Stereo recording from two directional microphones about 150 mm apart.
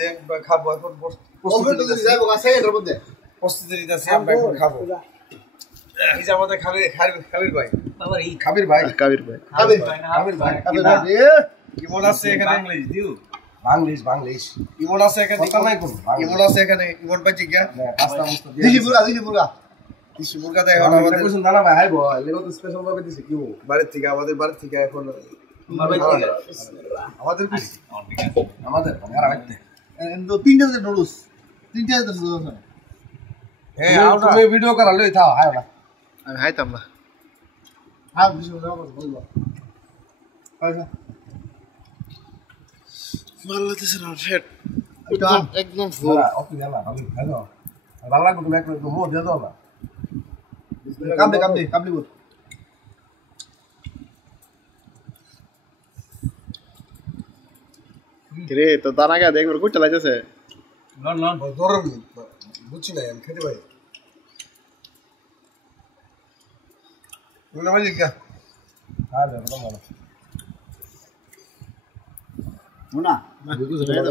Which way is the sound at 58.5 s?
25° right (ahead or behind).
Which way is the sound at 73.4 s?
5° left (ahead or behind).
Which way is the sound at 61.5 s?
30° right (ahead or behind).